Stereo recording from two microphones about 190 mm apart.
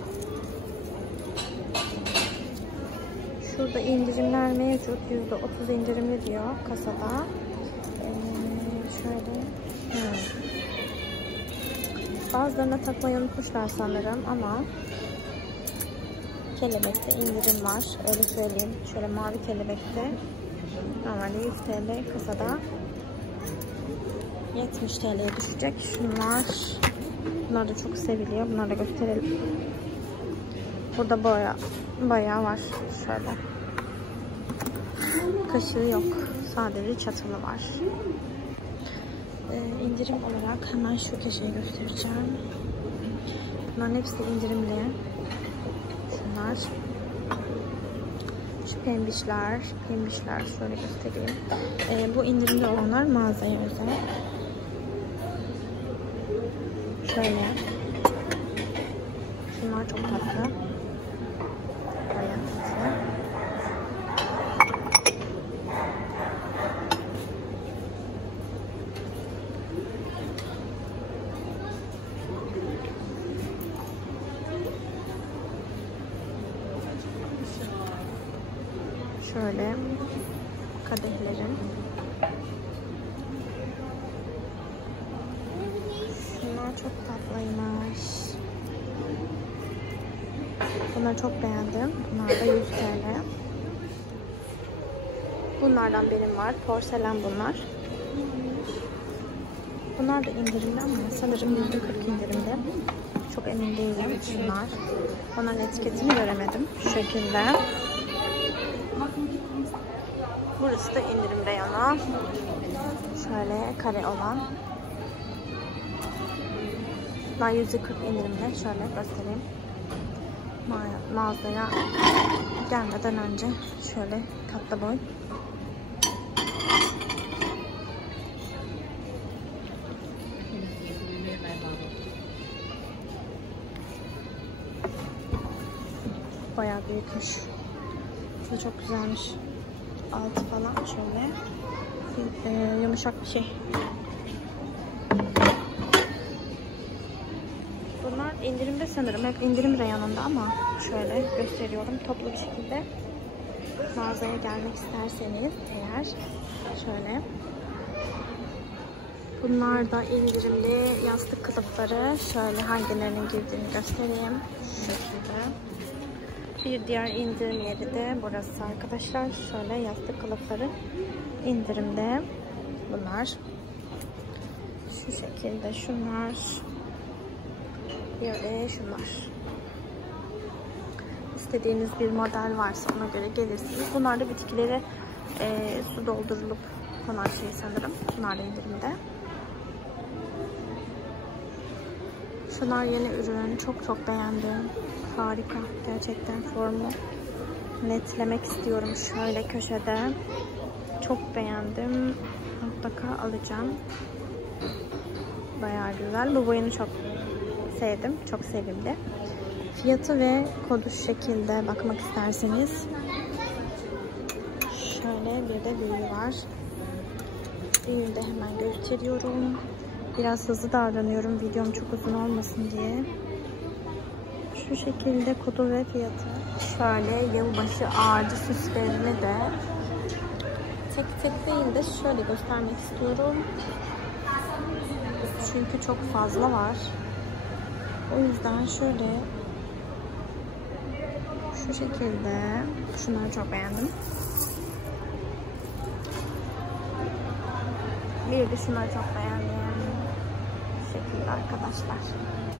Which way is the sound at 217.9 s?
20° left (ahead or behind).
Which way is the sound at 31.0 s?
15° left (ahead or behind).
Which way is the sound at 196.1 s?
15° left (ahead or behind).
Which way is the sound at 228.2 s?
Centre (ahead or behind).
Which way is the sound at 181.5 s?
15° left (ahead or behind).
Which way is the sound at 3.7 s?
15° left (ahead or behind).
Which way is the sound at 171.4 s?
10° left (ahead or behind).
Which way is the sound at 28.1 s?
10° left (ahead or behind).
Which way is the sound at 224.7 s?
10° left (ahead or behind).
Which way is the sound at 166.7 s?
5° left (ahead or behind).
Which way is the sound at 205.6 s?
10° left (ahead or behind).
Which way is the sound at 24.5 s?
30° left (ahead or behind).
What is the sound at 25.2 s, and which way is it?
Speech, 15° left (ahead or behind).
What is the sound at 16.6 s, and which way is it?
A woman's voice, 15° left (ahead or behind).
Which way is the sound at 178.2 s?
15° left (ahead or behind).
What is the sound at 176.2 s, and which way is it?
Speech, 10° left (ahead or behind).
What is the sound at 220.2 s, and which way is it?
A woman's voice, 15° left (ahead or behind).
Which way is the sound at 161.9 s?
20° left (ahead or behind).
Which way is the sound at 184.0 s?
10° left (ahead or behind).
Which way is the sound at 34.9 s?
20° left (ahead or behind).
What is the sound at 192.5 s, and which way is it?
A woman's voice, 15° left (ahead or behind).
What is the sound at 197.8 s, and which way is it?
A woman's voice, 10° left (ahead or behind).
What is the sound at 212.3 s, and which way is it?
A woman's voice, 30° left (ahead or behind).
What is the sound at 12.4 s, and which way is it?
A woman's voice, 15° left (ahead or behind).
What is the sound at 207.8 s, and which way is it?
A woman's voice, 10° left (ahead or behind).